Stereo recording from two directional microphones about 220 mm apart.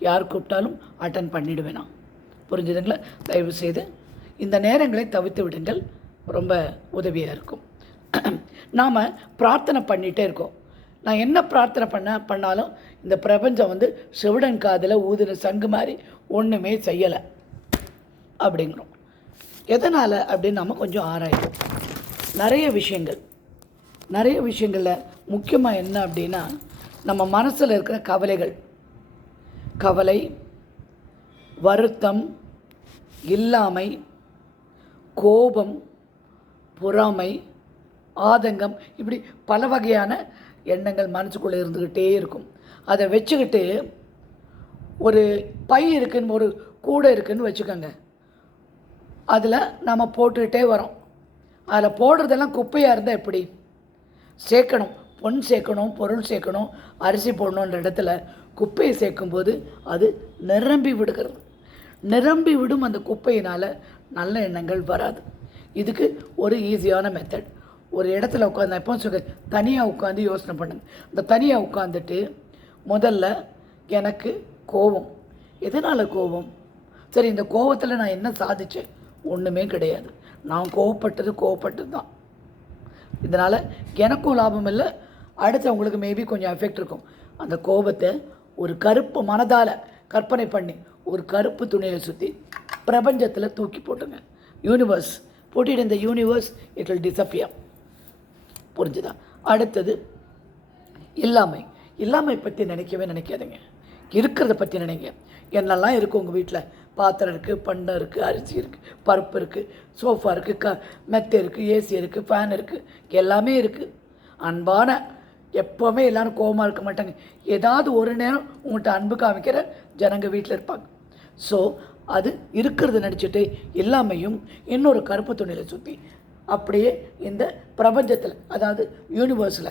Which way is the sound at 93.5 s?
25° left (ahead or behind).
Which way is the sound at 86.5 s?
Centre (ahead or behind).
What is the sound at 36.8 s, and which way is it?
Speech, 20° left (ahead or behind).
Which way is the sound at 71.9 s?
25° left (ahead or behind).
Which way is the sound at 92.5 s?
Centre (ahead or behind).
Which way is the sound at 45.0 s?
5° right (ahead or behind).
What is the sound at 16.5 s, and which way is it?
A woman's voice, 45° left (ahead or behind).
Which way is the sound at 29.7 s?
5° right (ahead or behind).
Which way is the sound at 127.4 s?
5° right (ahead or behind).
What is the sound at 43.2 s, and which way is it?
Speech, centre (ahead or behind).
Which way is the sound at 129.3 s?
20° left (ahead or behind).